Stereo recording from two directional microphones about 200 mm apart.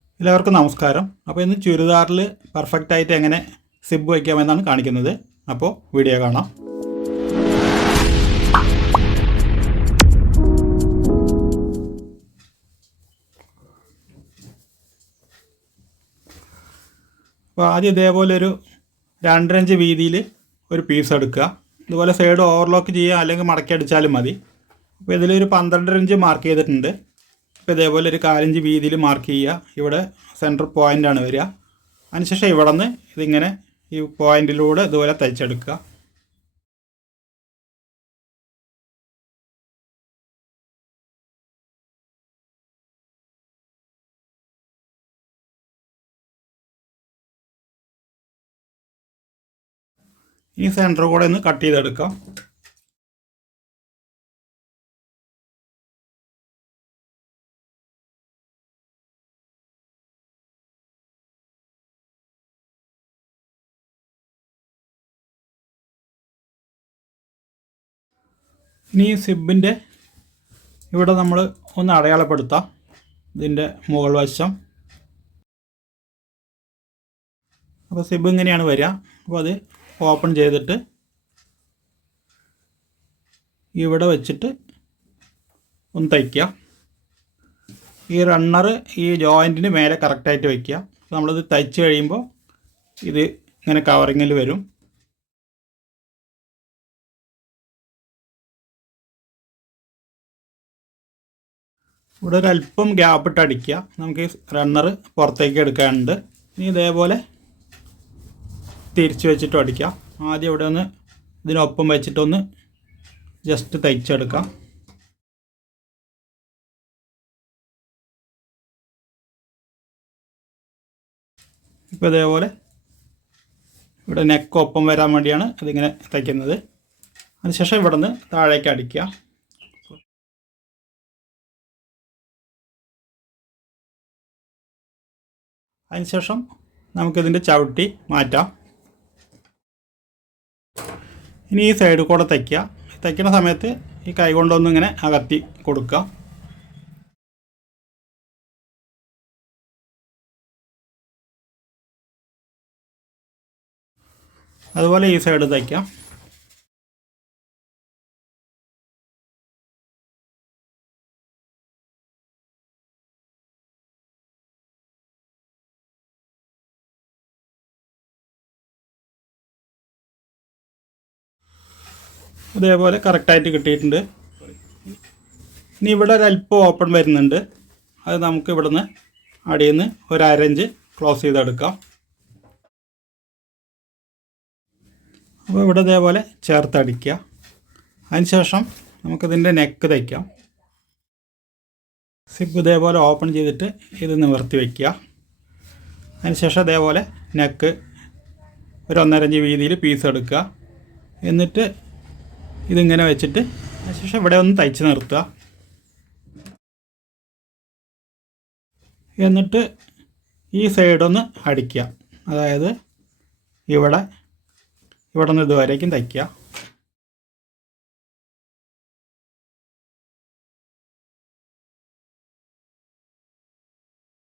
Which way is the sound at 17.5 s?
35° right (ahead or behind).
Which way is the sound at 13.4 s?
45° right (ahead or behind).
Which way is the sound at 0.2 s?
35° right (ahead or behind).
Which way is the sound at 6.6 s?
Centre (ahead or behind).